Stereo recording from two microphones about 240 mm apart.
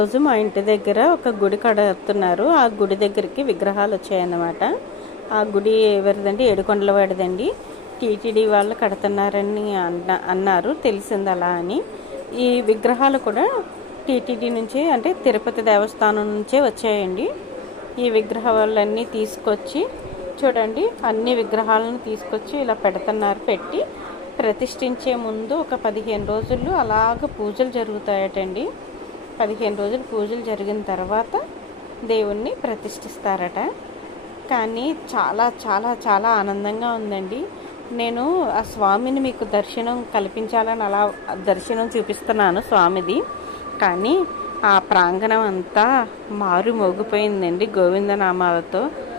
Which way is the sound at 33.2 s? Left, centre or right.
Left.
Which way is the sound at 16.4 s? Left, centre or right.
Left.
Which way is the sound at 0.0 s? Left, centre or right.
Left.